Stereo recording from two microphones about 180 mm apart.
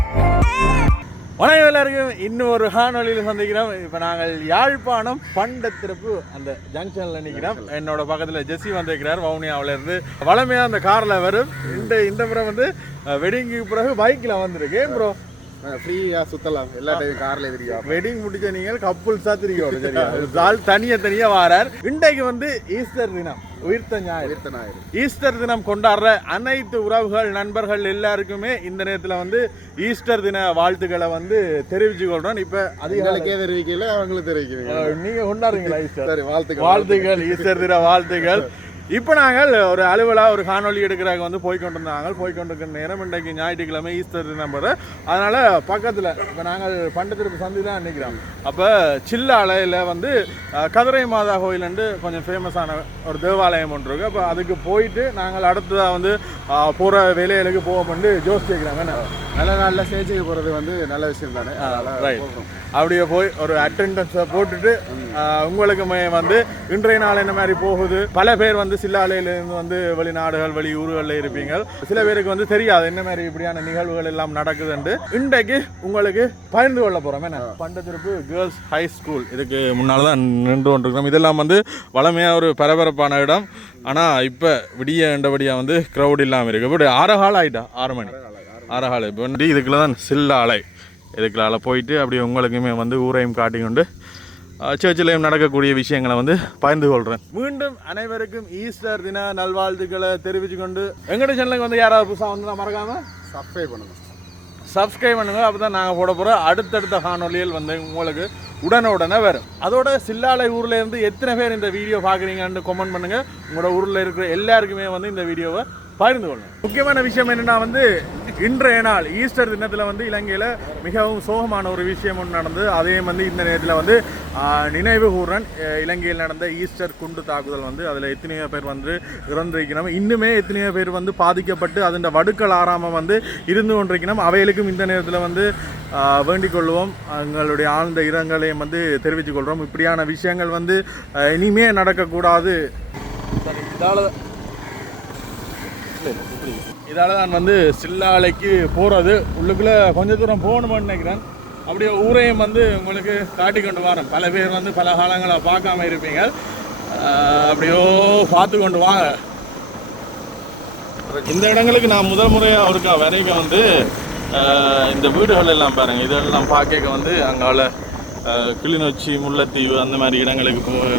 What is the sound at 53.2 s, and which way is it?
Speech, 10° right (ahead or behind).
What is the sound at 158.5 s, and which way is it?
Speech, 75° right (ahead or behind).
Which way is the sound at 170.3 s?
45° right (ahead or behind).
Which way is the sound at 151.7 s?
90° right.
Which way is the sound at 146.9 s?
60° right (ahead or behind).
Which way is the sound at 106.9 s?
10° right (ahead or behind).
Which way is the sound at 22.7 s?
20° right (ahead or behind).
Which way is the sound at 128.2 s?
15° right (ahead or behind).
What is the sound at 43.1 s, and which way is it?
Speech, 5° right (ahead or behind).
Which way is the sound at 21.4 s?
5° right (ahead or behind).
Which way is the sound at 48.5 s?
5° right (ahead or behind).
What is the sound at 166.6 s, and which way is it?
Speech, 20° right (ahead or behind).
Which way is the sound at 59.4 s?
20° right (ahead or behind).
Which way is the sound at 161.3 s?
45° right (ahead or behind).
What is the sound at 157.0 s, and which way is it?
Mantra, 90° right.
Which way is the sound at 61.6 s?
10° right (ahead or behind).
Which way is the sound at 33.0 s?
25° right (ahead or behind).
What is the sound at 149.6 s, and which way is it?
Speech, 65° right (ahead or behind).